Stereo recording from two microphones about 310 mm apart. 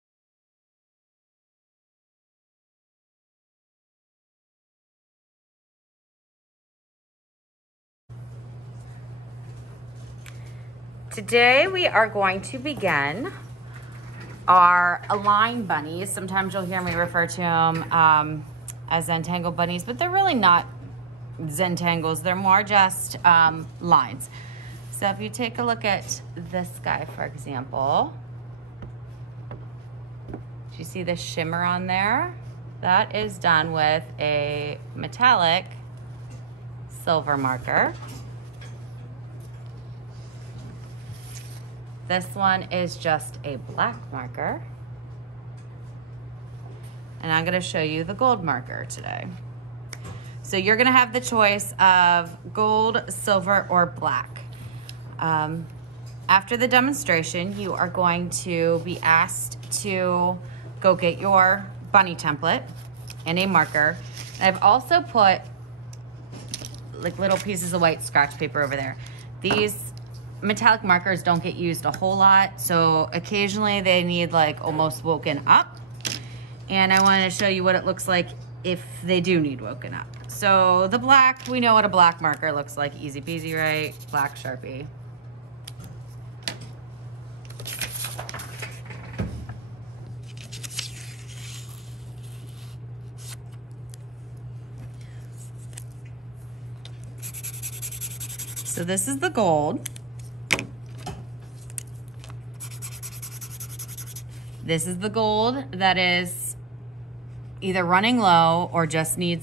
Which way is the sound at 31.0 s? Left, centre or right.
Right.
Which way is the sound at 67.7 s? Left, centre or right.
Right.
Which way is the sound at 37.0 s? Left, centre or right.
Right.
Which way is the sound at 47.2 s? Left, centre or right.
Right.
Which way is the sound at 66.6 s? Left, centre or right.
Right.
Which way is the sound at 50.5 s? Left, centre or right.
Right.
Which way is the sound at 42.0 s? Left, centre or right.
Right.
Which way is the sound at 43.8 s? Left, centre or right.
Right.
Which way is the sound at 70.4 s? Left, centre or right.
Right.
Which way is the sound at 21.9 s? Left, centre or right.
Centre.